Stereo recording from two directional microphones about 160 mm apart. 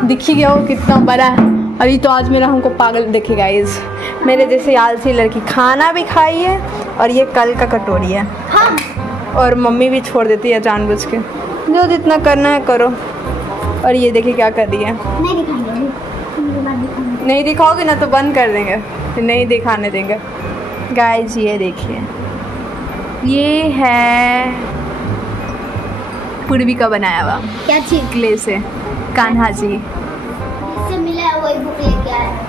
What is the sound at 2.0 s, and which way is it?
A woman's voice, 30° left (ahead or behind).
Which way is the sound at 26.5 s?
5° left (ahead or behind).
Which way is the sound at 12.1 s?
5° left (ahead or behind).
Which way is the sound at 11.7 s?
15° right (ahead or behind).